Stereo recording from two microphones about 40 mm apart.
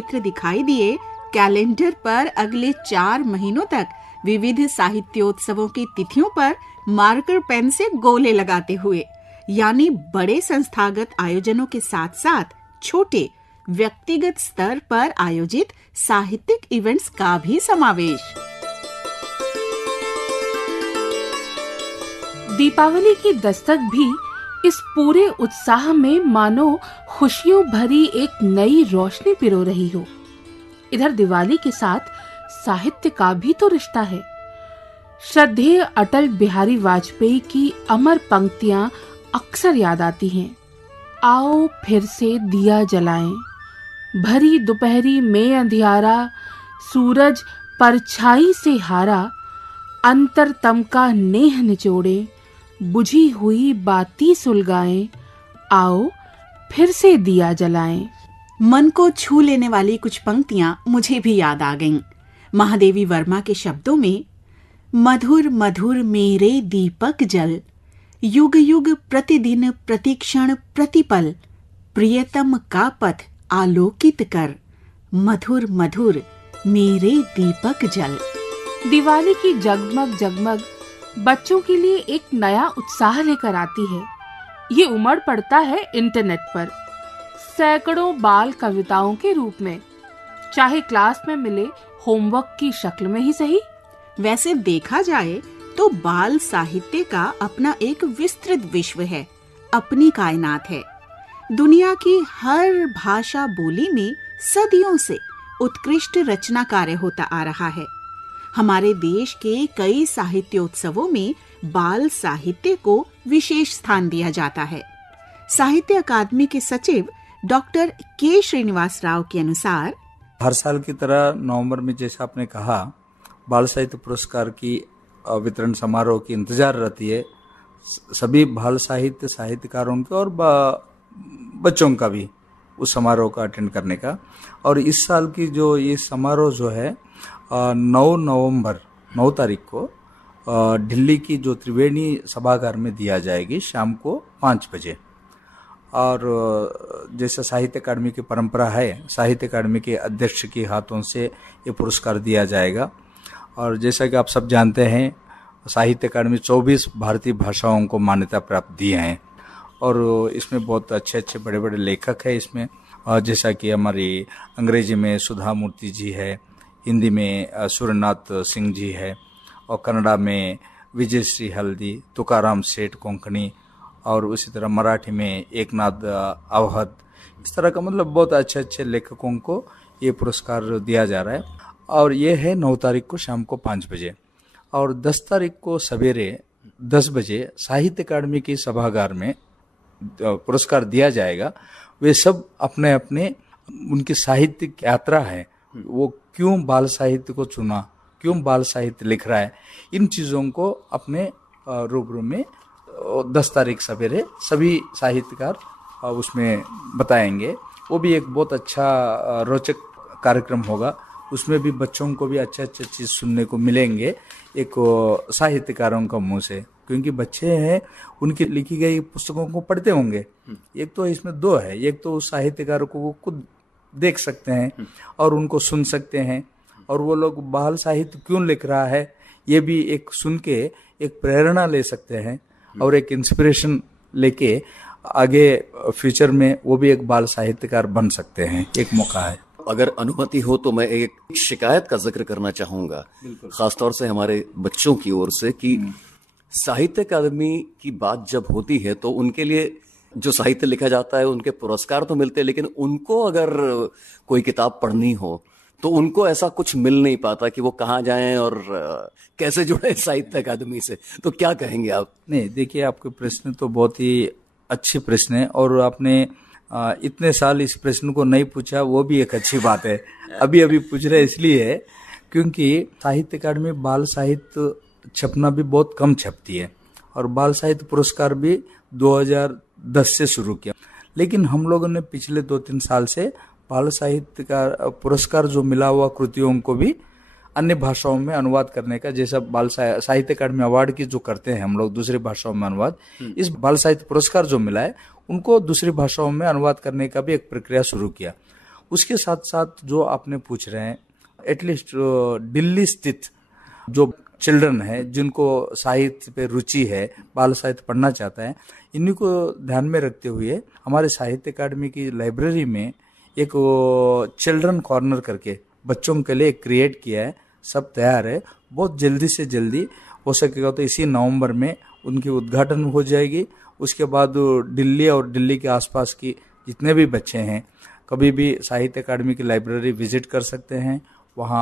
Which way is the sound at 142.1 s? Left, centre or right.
Right.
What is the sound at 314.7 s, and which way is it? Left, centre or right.
A man's voice, right.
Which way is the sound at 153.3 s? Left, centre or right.
Right.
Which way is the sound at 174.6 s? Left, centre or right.
Right.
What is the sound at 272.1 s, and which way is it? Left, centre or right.
A man's voice, right.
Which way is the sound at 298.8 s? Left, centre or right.
Right.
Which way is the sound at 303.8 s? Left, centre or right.
Right.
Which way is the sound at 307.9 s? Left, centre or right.
Right.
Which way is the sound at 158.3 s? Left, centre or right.
Right.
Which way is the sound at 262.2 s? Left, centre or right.
Right.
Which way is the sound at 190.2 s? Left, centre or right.
Right.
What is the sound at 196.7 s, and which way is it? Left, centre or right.
Speech, right.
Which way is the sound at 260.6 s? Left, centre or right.
Right.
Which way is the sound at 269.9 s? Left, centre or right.
Right.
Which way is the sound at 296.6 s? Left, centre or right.
Right.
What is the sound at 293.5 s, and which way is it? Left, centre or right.
Speech, right.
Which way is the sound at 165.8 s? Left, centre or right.
Right.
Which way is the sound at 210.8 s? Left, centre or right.
Right.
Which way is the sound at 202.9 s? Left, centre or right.
Centre.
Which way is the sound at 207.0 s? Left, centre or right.
Right.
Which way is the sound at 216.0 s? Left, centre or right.
Right.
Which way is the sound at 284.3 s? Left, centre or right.
Right.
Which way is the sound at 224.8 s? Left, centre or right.
Right.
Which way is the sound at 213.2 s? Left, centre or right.
Right.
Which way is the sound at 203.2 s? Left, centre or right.
Right.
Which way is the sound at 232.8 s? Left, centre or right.
Right.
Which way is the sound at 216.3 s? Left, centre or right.
Right.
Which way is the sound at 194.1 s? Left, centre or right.
Right.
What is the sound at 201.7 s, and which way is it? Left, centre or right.
Speech, right.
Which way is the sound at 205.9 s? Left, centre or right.
Right.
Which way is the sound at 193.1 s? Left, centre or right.
Centre.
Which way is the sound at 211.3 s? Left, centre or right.
Right.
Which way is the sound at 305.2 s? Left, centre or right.
Right.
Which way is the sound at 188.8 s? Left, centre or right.
Right.